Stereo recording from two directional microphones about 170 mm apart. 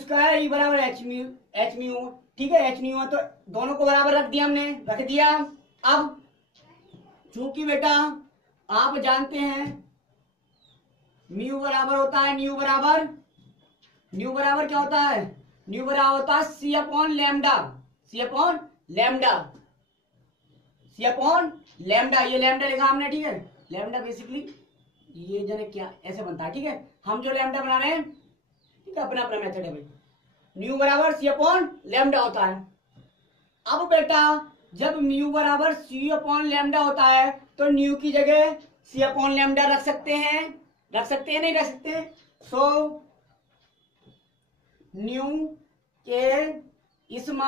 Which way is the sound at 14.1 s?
35° right (ahead or behind).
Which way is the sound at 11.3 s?
35° right (ahead or behind).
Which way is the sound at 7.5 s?
35° right (ahead or behind).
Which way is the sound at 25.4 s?
35° right (ahead or behind).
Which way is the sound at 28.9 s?
40° right (ahead or behind).